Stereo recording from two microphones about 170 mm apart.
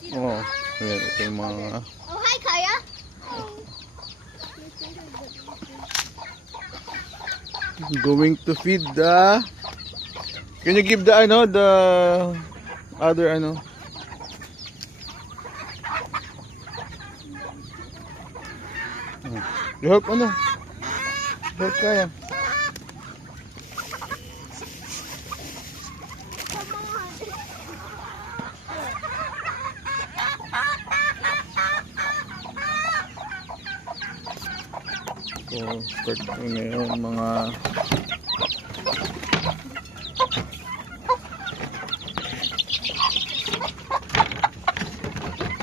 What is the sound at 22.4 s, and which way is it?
Goose, 50° right (ahead or behind).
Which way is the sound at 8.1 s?
30° right (ahead or behind).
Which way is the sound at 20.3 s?
40° right (ahead or behind).